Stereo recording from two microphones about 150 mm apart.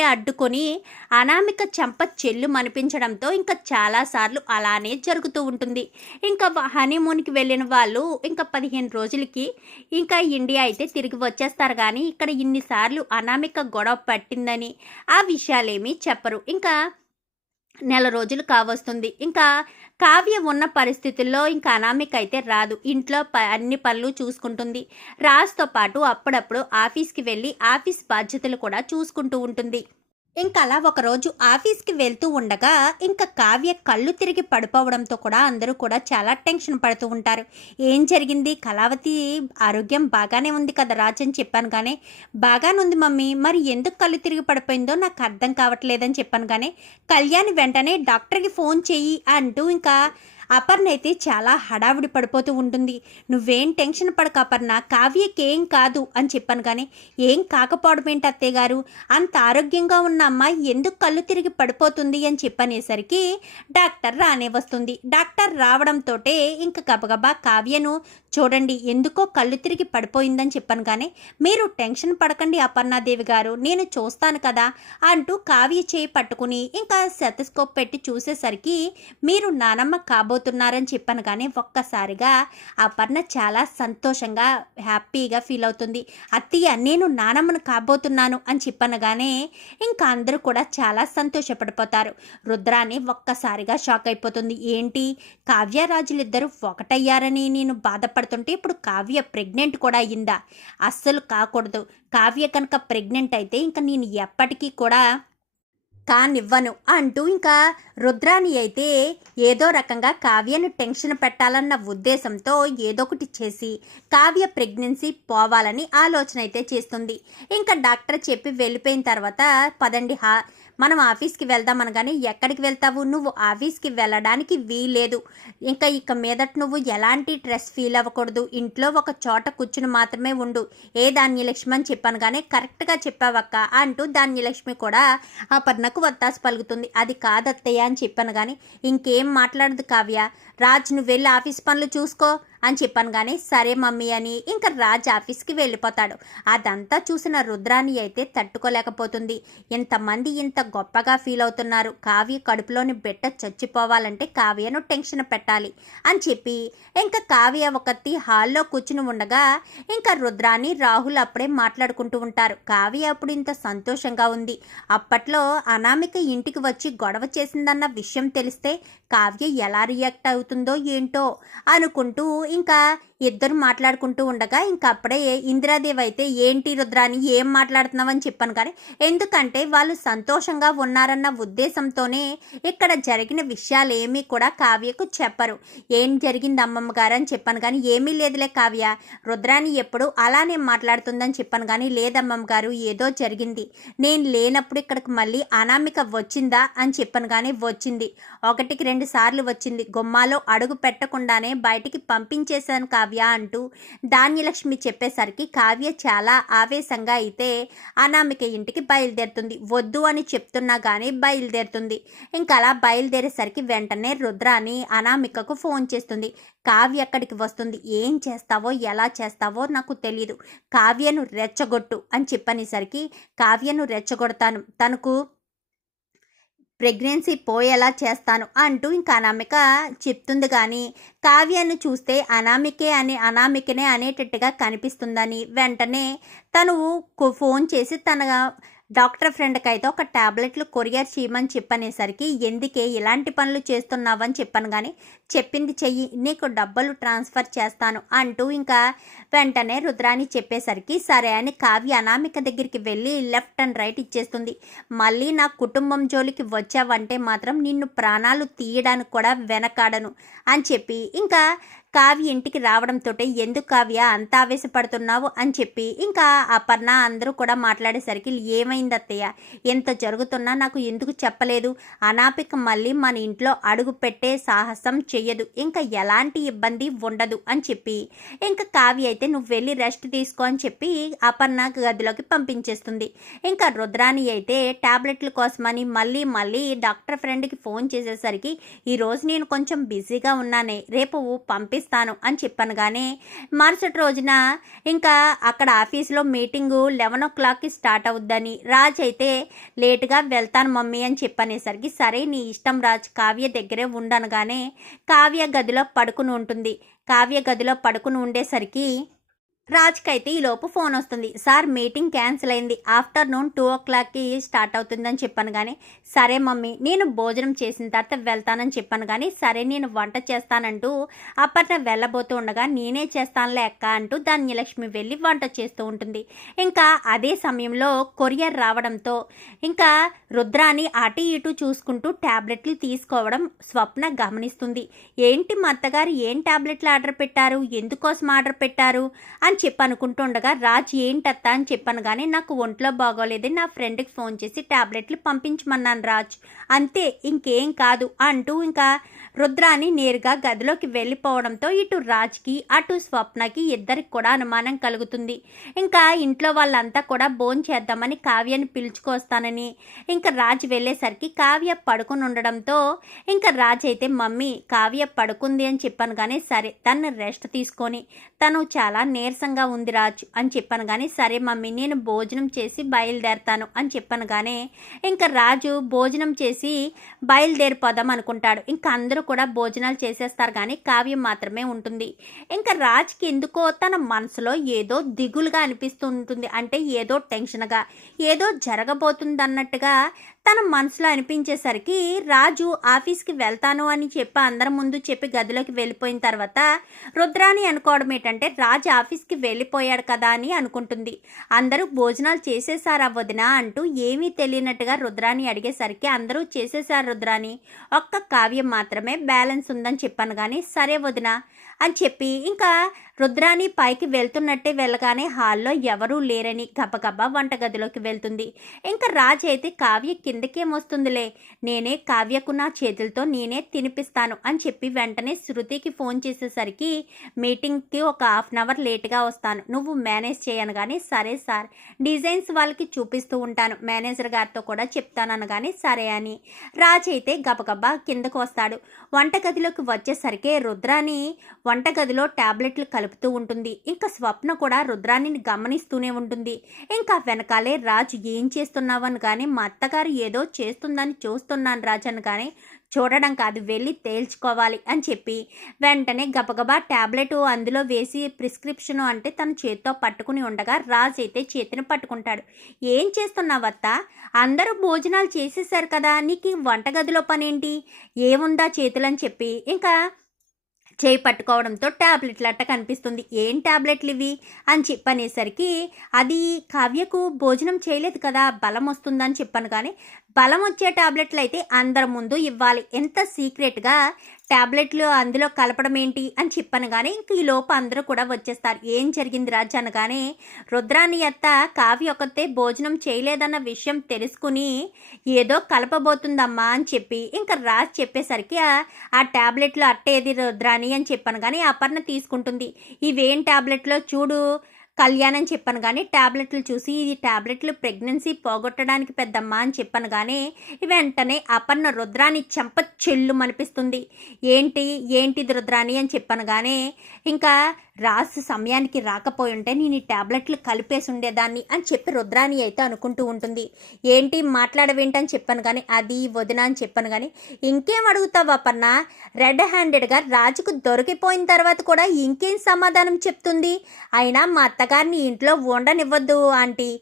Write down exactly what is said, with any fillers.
అడ్డుకొని అనామిక చెంప చెల్లు మనిపించడంతో ఇంకా చాలాసార్లు అలానే జరుగుతూ ఉంటుంది. ఇంకా హనీమూన్కి వెళ్ళిన వాళ్ళు ఇంకా పదిహేను రోజులకి ఇంకా ఇండియా అయితే తిరిగి వచ్చేస్తారు. కానీ ఇక్కడ ఇన్నిసార్లు అనామిక గొడవ పట్టిందని ఆ విషయాలేమీ చెప్పరు. ఇంకా నెల రోజులు కావస్తుంది. ఇంకా కావ్య ఉన్న పరిస్థితుల్లో ఇంకా అనామిక అయితే రాదు. ఇంట్లో ప అన్ని పనులు చూసుకుంటుంది. రాజ్తో పాటు అప్పుడప్పుడు ఆఫీస్కి వెళ్ళి ఆఫీస్ బాధ్యతలు కూడా చూసుకుంటూ ఉంటుంది. ఇంకా అలా ఒకరోజు ఆఫీస్కి వెళ్తూ ఉండగా ఇంకా కావ్య కళ్ళు తిరిగి పడిపోవడంతో కూడా అందరూ కూడా చాలా టెన్షన్ పడుతూ ఉంటారు. ఏం జరిగింది? కళావతి ఆరోగ్యం బాగానే ఉంది కదా రాజ్ అని చెప్పాను. కానీ బాగానే ఉంది మమ్మీ, మరి ఎందుకు కళ్ళు తిరిగి పడిపోయిందో నాకు అర్థం కావట్లేదని చెప్పాను. కానీ కళ్యాణ్ వెంటనే డాక్టర్కి ఫోన్ చెయ్యి అంటూ ఇంకా అపర్ణ అయితే చాలా హడావిడి పడిపోతూ ఉంటుంది. నువ్వేం టెన్షన్ పడక అపర్ణ, కావ్యకి ఏం కాదు అని చెప్పాను. కానీ ఏం కాకపోవడం ఏంటి అత్తయ్య గారు, అంత ఆరోగ్యంగా ఉన్న అమ్మాయి ఎందుకు కళ్ళు తిరిగి పడిపోతుంది అని చెప్పనేసరికి డాక్టర్ రానే వస్తుంది. డాక్టర్ రావడంతో ఇంకా గబగబా కావ్యను చూడండి ఎందుకో కళ్ళు తిరిగి పడిపోయిందని చెప్పాను. కానీ మీరు టెన్షన్ పడకండి అపర్ణాదేవి గారు, నేను చూస్తాను కదా అంటూ కావ్య చేయి పట్టుకుని ఇంకా సెతస్కోప్ పెట్టి చూసేసరికి మీరు నానమ్మ కాబోతున్నారని చెప్పాను. కానీ ఒక్కసారిగా అపర్ణ చాలా సంతోషంగా హ్యాపీగా ఫీల్ అవుతుంది. అత్తయ్య నేను నానమ్మను కాబోతున్నాను అని చెప్పనగానే ఇంకా అందరూ కూడా చాలా సంతోషపడిపోతారు. రుద్రాని ఒక్కసారిగా షాక్ అయిపోతుంది. ఏంటి కావ్యరాజులిద్దరూ ఒకటయ్యారని నేను బాధపడుతుంటే ఇప్పుడు కావ్య ప్రెగ్నెంట్ కూడా అయ్యిందా? అస్సలు కాకూడదు. కావ్య కనుక ప్రెగ్నెంట్ అయితే ఇంకా నేను ఎప్పటికీ కూడా కానివ్వను అంటూ ఇంకా రుద్రాని అయితే ఏదో రకంగా కావ్యను టెన్షన్ పెట్టాలన్న ఉద్దేశంతో ఏదో ఒకటి చేసి కావ్య ప్రెగ్నెన్సీ పోవాలని ఆలోచన అయితే చేస్తుంది. ఇంకా డాక్టర్ చెప్పి వెళ్ళిపోయిన తర్వాత పదండి హా మనం ఆఫీస్కి వెళ్దాం అనగానే ఎక్కడికి వెళ్తావు? నువ్వు ఆఫీస్కి వెళ్ళడానికి వీలేదు. ఇంకా ఇక మీదట నువ్వు ఎలాంటి స్ట్రెస్ ఫీల్ అవ్వకూడదు. ఇంట్లో ఒక చోట కూర్చుని మాత్రమే ఉండు. ఏ ధాన్యలక్ష్మి అని చెప్పాను. కానీ కరెక్ట్గా చెప్పావక్క అంటూ ధాన్యలక్ష్మి కూడా అపర్ణకు వత్తాసు పలుకుతుంది. అది కాదత్తయ్య అని చెప్పాను. కానీ ఇంకేం మాట్లాడదు కావ్య. రాజ్ నువ్వు వెళ్ళి ఆఫీస్ పనులు చూసుకో అని చెప్పాను. కానీ సరే మమ్మీ అని ఇంకా రాజ్ ఆఫీస్కి వెళ్ళిపోతాడు. అదంతా చూసిన రుద్రాని అయితే తట్టుకోలేకపోతుంది. ఇంతమంది ఇంత గొప్పగా ఫీల్ అవుతున్నారు, కావ్య కడుపులోని బిడ్డ చచ్చిపోవాలంటే కావ్యను టెన్షన్ పెట్టాలి అని చెప్పి ఇంకా కావ్య ఒకటి హాల్లో కూర్చుని ఉండగా ఇంకా రుద్రాని రాహుల్ అప్పుడే మాట్లాడుకుంటూ ఉంటారు. కావ్య అప్పుడు ఇంత సంతోషంగా ఉంది. అప్పట్లో అనామిక ఇంటికి వచ్చి గొడవ చేసిందన్న విషయం తెలిస్తే కావ్య ఎలా రియాక్ట్ అవుతుందో ఏంటో అనుకుంటూ ఇంకా ఇద్దరు మాట్లాడుకుంటూ ఉండగా ఇంకా అప్పుడే ఇందిరాదేవి అయితే ఏంటి రుద్రాని ఏం మాట్లాడుతున్నావు అని చెప్పాను. కానీ ఎందుకంటే వాళ్ళు సంతోషంగా ఉన్నారన్న ఉద్దేశంతోనే ఇక్కడ జరిగిన విషయాలు ఏమీ కూడా కావ్యకు చెప్పరు. ఏం జరిగింది అమ్మమ్మ గారు అని చెప్పాను. కానీ ఏమీ లేదులే కావ్య, రుద్రాని ఎప్పుడు అలానే మాట్లాడుతుందని చెప్పాను. కానీ లేదమ్మమ్మ గారు ఏదో జరిగింది. నేను లేనప్పుడు ఇక్కడికి మళ్ళీ అనామిక వచ్చిందా అని చెప్పాను. కానీ వచ్చింది, ఒకటికి రెండు సార్లు వచ్చింది. గుమ్మాలో అడుగు పెట్టకుండానే బయటికి పంపించేశాను కావ్య అంటూ ధాన్యలక్ష్మి చెప్పేసరికి కావ్య చాలా ఆవేశంగా అయితే అనామిక ఇంటికి బయలుదేరుతుంది. వద్దు అని చెప్తున్నా కానీ బయలుదేరుతుంది. ఇంకా అలా బయలుదేరేసరికి వెంటనే రుద్రాని అనామికకు ఫోన్ చేస్తుంది. కావ్య అక్కడికి వస్తుంది. ఏం చేస్తావో ఎలా చేస్తావో నాకు తెలియదు, కావ్యను రెచ్చగొట్టు అని చెప్పనేసరికి కావ్యను రెచ్చగొడతాను, తనకు ప్రెగ్నెన్సీ పోయేలా చేస్తాను అంటూ ఇంకా అనామిక చెప్తుంది. కానీ కావ్యను చూస్తే అనామికే అని అనామికనే అనేటట్టుగా కనిపిస్తుందని వెంటనే తను ఫోన్ చేసి తన డాక్టర్ ఫ్రెండ్కి అయితే ఒక ట్యాబ్లెట్లు కొరియర్ చేయమని చెప్పనేసరికి ఎందుకే ఇలాంటి పనులు చేస్తున్నావని చెప్పాను. కానీ చెప్పింది చెయ్యి, నీకు డబ్బులు ట్రాన్స్ఫర్ చేస్తాను అంటూ ఇంకా వెంటనే రుద్రాని చెప్పేసరికి సరే అని కావ్య అనామిక దగ్గరికి వెళ్ళి లెఫ్ట్ అండ్ రైట్ ఇచ్చేస్తుంది. మళ్ళీ నా కుటుంబం జోలికి వచ్చావంటే మాత్రం నిన్ను ప్రాణాలు తీయడానికి కూడా వెనకాడను అని చెప్పి ఇంకా కావ్య ఇంటికి రావడంతో ఎందుకు కావ్య అంత ఆవేశపడుతున్నావు అని చెప్పి ఇంకా అపర్ణ అందరూ కూడా మాట్లాడేసరికి ఏమైంది అత్తయ్య ఎంత జరుగుతున్నా నాకు ఎందుకు చెప్పలేదు? అనామిక మళ్ళీ మన ఇంట్లో అడుగు పెట్టే సాహసం చెయ్యదు, ఇంకా ఎలాంటి ఇబ్బంది ఉండదు అని చెప్పి ఇంకా కావ్య అయితే నువ్వు వెళ్ళి రెస్ట్ తీసుకో అని చెప్పి అపర్ణ గదిలోకి పంపించేస్తుంది. ఇంకా రుద్రాణి అయితే టాబ్లెట్ల కోసమని మళ్ళీ మళ్ళీ డాక్టర్ ఫ్రెండ్కి ఫోన్ చేసేసరికి ఈరోజు నేను కొంచెం బిజీగా ఉన్నానే, రేపు పంపిస్తాను అని చెప్పాను. కానీ మరుసటి రోజున ఇంకా అక్కడ ఆఫీస్లో మీటింగు లెవెన్ ఓ క్లాక్కి స్టార్ట్ అవుద్దని రాజ్ అయితే లేటుగా వెళ్తాను మమ్మీ అని చెప్పనేసరికి సరే నీ ఇష్టం రాజ్, కావ్య దగ్గరే ఉండనుగానే కావ్య గదిలో పడుకుని ఉంటుంది. కావ్య గదిలో పడుకుని ఉండేసరికి రాజ్కి అయితే ఈలోపు ఫోన్ వస్తుంది. సార్ మీటింగ్ క్యాన్సిల్ అయింది, ఆఫ్టర్నూన్ టూ ఓ క్లాక్కి స్టార్ట్ అవుతుందని చెప్పాను. కానీ సరే మమ్మీ నేను భోజనం చేసిన తర్వాత వెళ్తానని చెప్పాను. కానీ సరే నేను వంట చేస్తానంటూ అప్పట్లో వెళ్ళబోతూ ఉండగా నేనే చేస్తానులే అక్క అంటూ ధాన్యలక్ష్మి వెళ్ళి వంట చేస్తూ ఉంటుంది. ఇంకా అదే సమయంలో కొరియర్ రావడంతో ఇంకా రుద్రాని అటు ఇటు చూసుకుంటూ ట్యాబ్లెట్లు తీసుకోవడం స్వప్న గమనిస్తుంది. ఏంటి మా అత్తగారు ఏం ట్యాబ్లెట్లు ఆర్డర్ పెట్టారు, ఎందుకోసం ఆర్డర్ పెట్టారు అని చెప్పి అనుకుంటుండగా రాజ్ ఏంటత్తా అని చెప్పాను. కానీ నాకు ఒంట్లో బాగోలేదు, నా ఫ్రెండ్కి ఫోన్ చేసి ట్యాబ్లెట్లు పంపించమన్నాను రాజ్, అంతే ఇంకేం కాదు అంటూ ఇంకా రుద్రాని నేరుగా గదిలోకి వెళ్ళిపోవడంతో ఇటు రాజ్కి అటు స్వప్నకి ఇద్దరికి కూడా అనుమానం కలుగుతుంది. ఇంకా ఇంట్లో వాళ్ళంతా కూడా భోజనం చేద్దామని కావ్యని పిలుచుకొస్తానని ఇంకా రాజ్ వెళ్ళేసరికి కావ్య పడుకుని ఉండడంతో ఇంకా రాజ్ అయితే మమ్మీ కావ్య పడుకుంది అని చెప్పాను. కానీ సరే తను రెస్ట్ తీసుకొని తను చాలా నీరసంగా ఉంది రాజ్ అని చెప్పాను. కానీ సరే మమ్మీ నేను భోజనం చేసి బయలుదేరతాను అని చెప్పాను. కానీ ఇంకా రాజు భోజనం చేసి బయలుదేరిపోదాం అనుకుంటాడు. ఇంకా అందరూ కూడా భోజనాలు చేసేస్తారు కానీ కావ్య మాత్రమే ఉంటుంది. ఇంకా రాజ్కి ఎందుకో తన మనసులో ఏదో దిగులుగా అనిపిస్తూ ఉంటుంది, అంటే ఏదో టెన్షన్గా ఏదో జరగబోతుంది అన్నట్టుగా తన మనసులో అనిపించేసరికి రాజు ఆఫీస్కి వెళ్తాను అని చెప్పి అందరి ముందు చెప్పి గదిలోకి వెళ్ళిపోయిన తర్వాత రుద్రాని అనుకోవడం ఏంటంటే రాజు ఆఫీస్కి వెళ్ళిపోయాడు కదా అని అనుకుంటుంది. అందరూ భోజనాలు చేసేసారా వదిన అంటూ ఏమీ తెలియనట్టుగా రుద్రాని అడిగేసరికి అందరూ చేసేసారు రుద్రాని, ఒక్క కావ్యం మాత్రమే బ్యాలెన్స్ ఉందని చెప్పాను. కానీ సరే వదిన అని చెప్పి ఇంకా రుద్రాని పైకి వెళ్తున్నట్టే వెళ్ళగానే హాల్లో ఎవరూ లేరని గబగబా వంటగదిలోకి వెళ్తుంది. ఇంకా రాజ్ అయితే కావ్య కిందకేమొస్తుందిలే, నేనే కావ్యకు నా చేతులతో నేనే తినిపిస్తాను అని చెప్పి వెంటనే శృతికి ఫోన్ చేసేసరికి మీటింగ్కి ఒక హాఫ్ అన్ అవర్ లేట్గా వస్తాను, నువ్వు మేనేజ్ చేయను. కానీ సరే సార్ డిజైన్స్ వాళ్ళకి చూపిస్తూ ఉంటాను, మేనేజర్ గారితో కూడా చెప్తానను. కానీ సరే అని రాజ్ అయితే గబగబా కిందకు వస్తాడు. వంటగదిలోకి వచ్చేసరికి రుద్రాని వంటగదిలో టాబ్లెట్లు కలుపుతూ ఉంటుంది. ఇంకా స్వప్న కూడా రుద్రాణిని గమనిస్తూనే ఉంటుంది. ఇంకా వెనకాలే రాజు ఏం చేస్తున్నావని కానీ మా అత్తగారు ఏదో చేస్తుందని చూస్తున్నాను రాజు అని కానీ చూడడం కాదు వెళ్ళి తేల్చుకోవాలి అని చెప్పి వెంటనే గబగబా ట్యాబ్లెట్ అందులో వేసి ప్రిస్క్రిప్షన్ అంటే తన చేతితో పట్టుకుని ఉండగా రాజ్ అయితే చేతిని పట్టుకుంటాడు. ఏం చేస్తున్నావత్తా, అందరూ భోజనాలు చేసేసారు కదా, నీకు వంటగదిలో పనేంటి, ఏముందా చేతులు అని చెప్పి ఇంకా చేయి పట్టుకోవడంతో ట్యాబ్లెట్లు అట్ట కనిపిస్తుంది. ఏం ట్యాబ్లెట్లు ఇవి అని చెప్పనేసరికి అది కావ్యకు భోజనం చేయలేదు కదా బలం వస్తుందని చెప్పాను. కానీ బలం వచ్చే ట్యాబ్లెట్లు అయితే అందరి ముందు ఇవ్వాలి, ఎంత సీక్రెట్గా ట్యాబ్లెట్లు అందులో కలపడం ఏంటి అని చెప్పాను. కానీ ఇంక ఈ లోపు అందరూ కూడా వచ్చేస్తారు. ఏం జరిగింది రాజు అనగానే రుద్రాని అత్త కావ్య ఒకతే భోజనం చేయలేదన్న విషయం తెలుసుకుని ఏదో కలపబోతుందమ్మా అని చెప్పి ఇంకా రాజు చెప్పేసరికి ఆ ట్యాబ్లెట్లు అట్టేది రుద్రాని అని చెప్పాను. కానీ అపర్ణ తీసుకుంటుంది. ఇవేం ట్యాబ్లెట్లో చూడు కళ్యాణ్ అని చెప్పాను. కానీ ట్యాబ్లెట్లు చూసి ఇది ట్యాబ్లెట్లు ప్రెగ్నెన్సీ పోగొట్టడానికి పెద్దమ్మా అని చెప్పాను. కానీ వెంటనే అపర్ణ రుద్రాని చెంప చెల్లు అనిపిస్తుంది. ఏంటి ఏంటిది రుద్రాని అని చెప్పాను. కానీ ఇంకా రాసు సమయానికి రాకపోయి ఉంటే నేను ఈ ట్యాబ్లెట్లు కలిపేసి ఉండేదాన్ని అని చెప్పి రుద్రాని అయితే అనుకుంటూ ఉంటుంది. ఏంటి మాట్లాడవేంటని చెప్పాను. కానీ అది వదిన అని చెప్పాను. కానీ ఇంకేం అడుగుతావు అపర్ణ, రెడ్ హ్యాండెడ్గా రాజుకు దొరికిపోయిన తర్వాత కూడా ఇంకేం సమాధానం చెప్తుంది, అయినా మా అత్తగారిని ఇంట్లో ఉండనివ్వద్దు ఆంటీ,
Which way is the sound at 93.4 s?
50° left (ahead or behind).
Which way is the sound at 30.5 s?
45° left (ahead or behind).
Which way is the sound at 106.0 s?
30° left (ahead or behind).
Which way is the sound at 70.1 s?
45° left (ahead or behind).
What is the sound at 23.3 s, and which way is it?
A woman's voice, 10° left (ahead or behind).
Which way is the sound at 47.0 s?
50° left (ahead or behind).